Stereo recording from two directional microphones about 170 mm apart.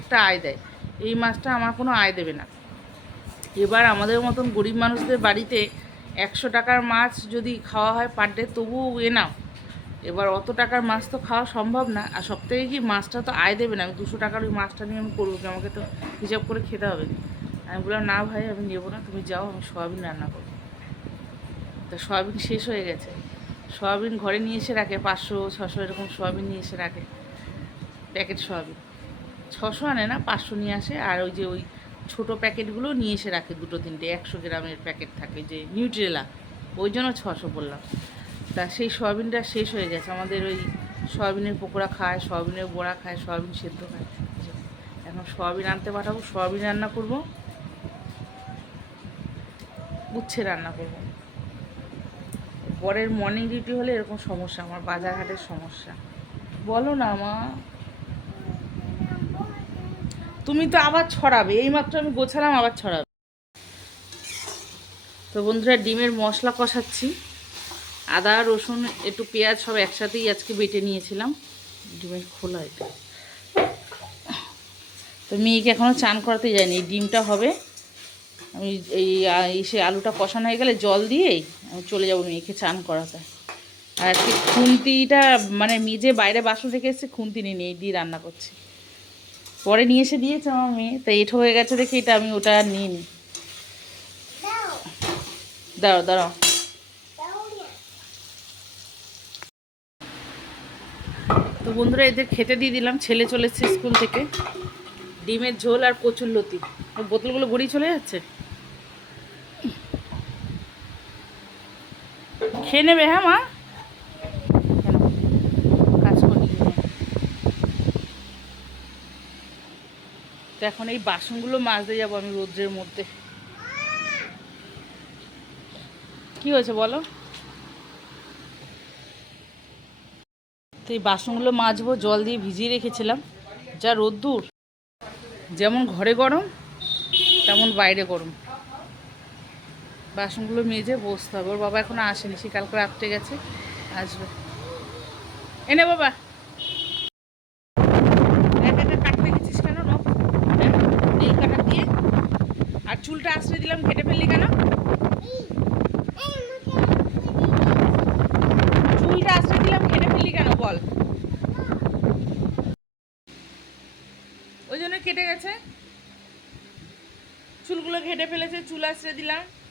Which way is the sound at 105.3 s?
Centre (ahead or behind).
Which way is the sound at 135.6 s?
Centre (ahead or behind).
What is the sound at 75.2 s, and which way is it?
Speech, centre (ahead or behind).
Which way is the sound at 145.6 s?
5° right (ahead or behind).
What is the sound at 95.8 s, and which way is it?
Speech, 5° right (ahead or behind).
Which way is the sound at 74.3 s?
5° right (ahead or behind).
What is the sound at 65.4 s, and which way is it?
Speech, centre (ahead or behind).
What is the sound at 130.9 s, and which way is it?
Speech, 5° left (ahead or behind).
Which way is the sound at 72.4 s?
Centre (ahead or behind).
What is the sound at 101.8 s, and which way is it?
Speech, 10° right (ahead or behind).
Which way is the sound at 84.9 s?
5° left (ahead or behind).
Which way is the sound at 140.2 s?
Centre (ahead or behind).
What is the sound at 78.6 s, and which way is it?
Speech, centre (ahead or behind).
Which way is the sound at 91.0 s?
5° left (ahead or behind).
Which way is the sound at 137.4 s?
5° right (ahead or behind).